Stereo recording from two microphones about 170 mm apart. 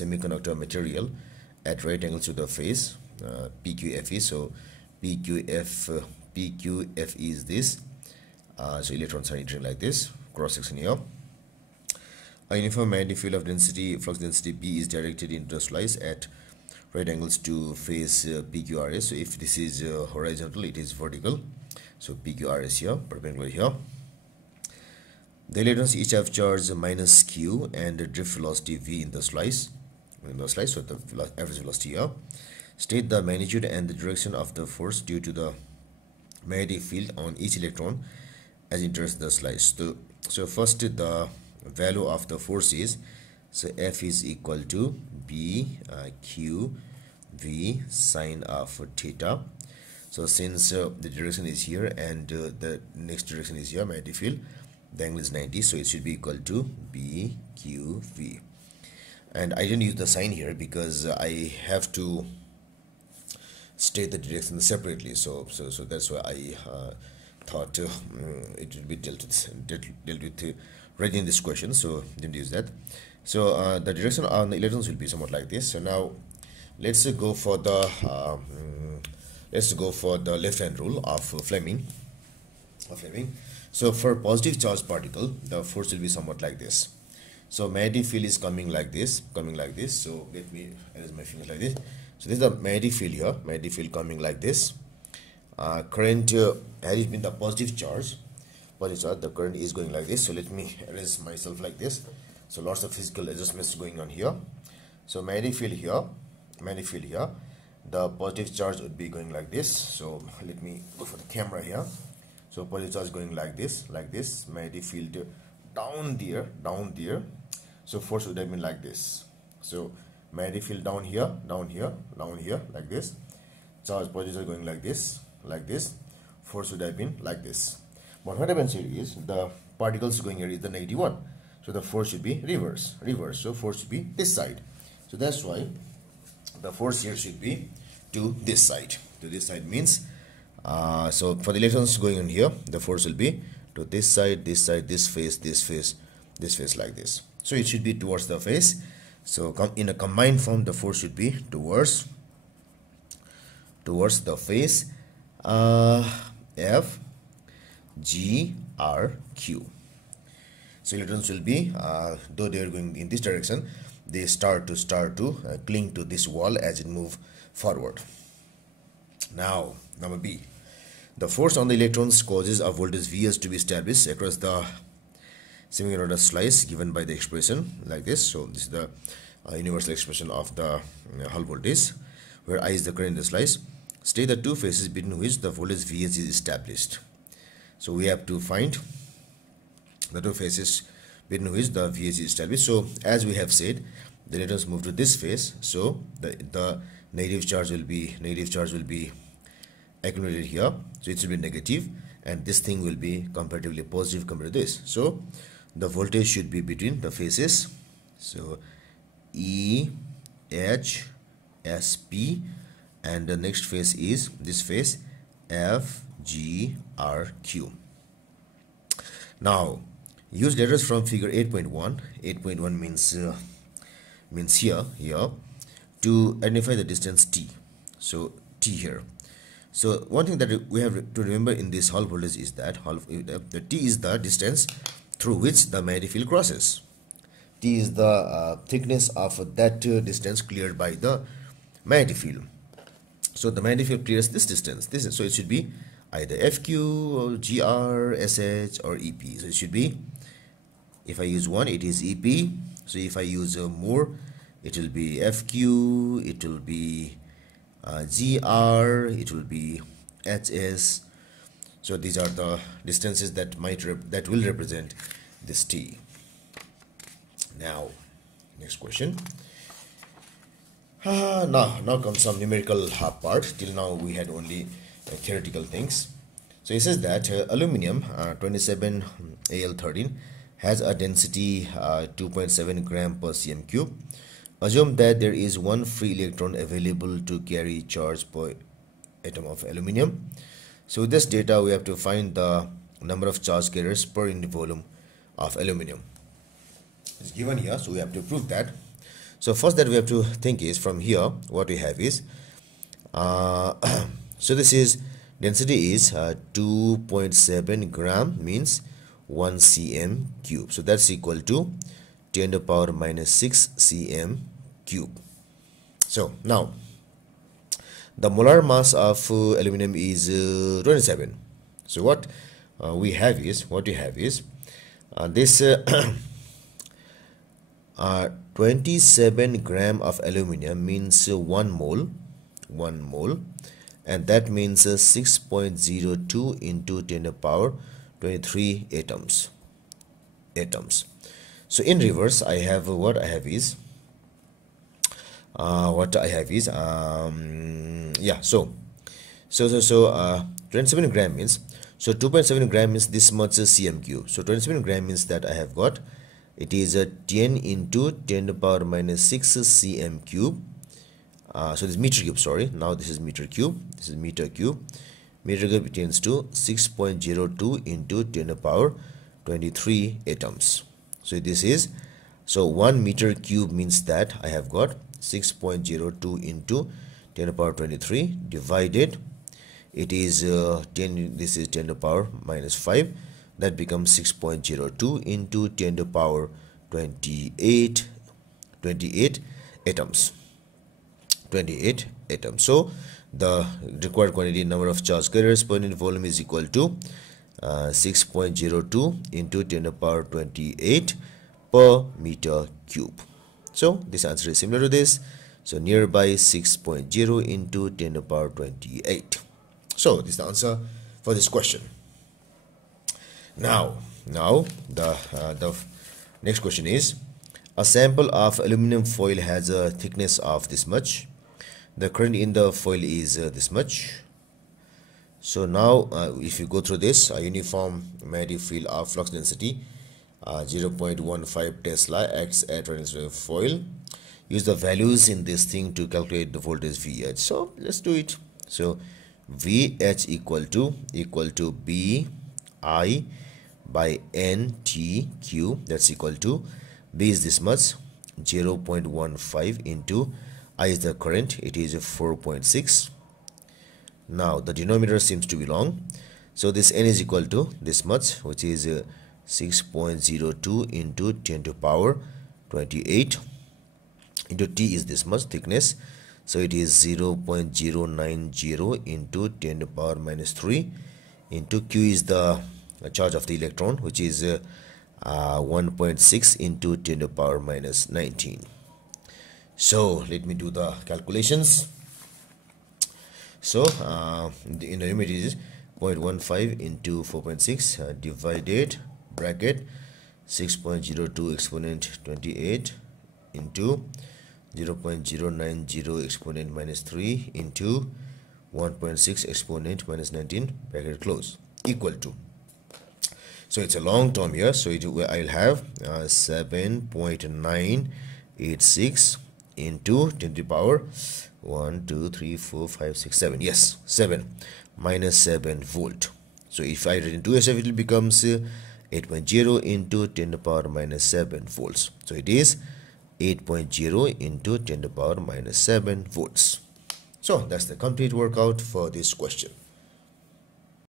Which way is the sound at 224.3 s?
65° right (ahead or behind).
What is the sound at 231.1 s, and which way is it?
Speech, 75° right (ahead or behind).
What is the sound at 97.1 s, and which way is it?
Speech, 40° right (ahead or behind).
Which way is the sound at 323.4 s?
50° right (ahead or behind).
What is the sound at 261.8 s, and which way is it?
A man's voice, 55° right (ahead or behind).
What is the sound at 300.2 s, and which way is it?
Speech, 40° right (ahead or behind).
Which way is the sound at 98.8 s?
25° right (ahead or behind).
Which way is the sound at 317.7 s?
45° right (ahead or behind).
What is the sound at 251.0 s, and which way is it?
Speech, 70° right (ahead or behind).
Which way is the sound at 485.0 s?
50° right (ahead or behind).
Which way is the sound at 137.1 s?
40° right (ahead or behind).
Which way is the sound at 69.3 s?
50° right (ahead or behind).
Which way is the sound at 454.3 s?
45° right (ahead or behind).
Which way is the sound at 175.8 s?
60° right (ahead or behind).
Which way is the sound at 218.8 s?
65° right (ahead or behind).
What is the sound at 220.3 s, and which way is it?
Speech, 65° right (ahead or behind).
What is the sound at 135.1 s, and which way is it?
Speech, 30° right (ahead or behind).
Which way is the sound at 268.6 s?
45° right (ahead or behind).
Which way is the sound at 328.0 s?
45° right (ahead or behind).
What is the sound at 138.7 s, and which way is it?
Speech, 45° right (ahead or behind).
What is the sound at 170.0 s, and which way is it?
Speech, 50° right (ahead or behind).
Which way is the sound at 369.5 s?
40° right (ahead or behind).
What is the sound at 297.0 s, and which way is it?
Speech, 50° right (ahead or behind).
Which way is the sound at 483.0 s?
45° right (ahead or behind).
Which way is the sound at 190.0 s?
60° right (ahead or behind).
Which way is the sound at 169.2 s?
55° right (ahead or behind).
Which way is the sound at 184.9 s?
65° right (ahead or behind).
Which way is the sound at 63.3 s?
40° right (ahead or behind).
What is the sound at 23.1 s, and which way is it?
Speech, 65° right (ahead or behind).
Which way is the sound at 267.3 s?
45° right (ahead or behind).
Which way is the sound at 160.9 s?
55° right (ahead or behind).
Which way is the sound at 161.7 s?
45° right (ahead or behind).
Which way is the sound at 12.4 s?
65° right (ahead or behind).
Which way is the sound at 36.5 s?
60° right (ahead or behind).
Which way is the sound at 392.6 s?
45° right (ahead or behind).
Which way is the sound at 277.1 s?
50° right (ahead or behind).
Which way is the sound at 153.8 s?
60° right (ahead or behind).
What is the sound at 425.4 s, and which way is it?
Speech, 45° right (ahead or behind).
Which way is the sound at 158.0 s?
55° right (ahead or behind).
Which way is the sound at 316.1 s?
45° right (ahead or behind).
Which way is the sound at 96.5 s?
15° right (ahead or behind).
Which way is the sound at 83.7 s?
45° right (ahead or behind).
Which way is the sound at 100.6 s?
25° right (ahead or behind).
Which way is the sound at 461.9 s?
50° right (ahead or behind).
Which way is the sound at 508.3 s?
50° right (ahead or behind).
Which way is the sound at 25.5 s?
65° right (ahead or behind).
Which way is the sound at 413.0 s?
50° right (ahead or behind).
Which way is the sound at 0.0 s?
50° right (ahead or behind).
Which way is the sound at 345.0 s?
45° right (ahead or behind).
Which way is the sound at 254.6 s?
65° right (ahead or behind).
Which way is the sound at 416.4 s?
45° right (ahead or behind).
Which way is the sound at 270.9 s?
50° right (ahead or behind).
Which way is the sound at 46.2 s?
60° right (ahead or behind).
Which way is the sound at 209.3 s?
65° right (ahead or behind).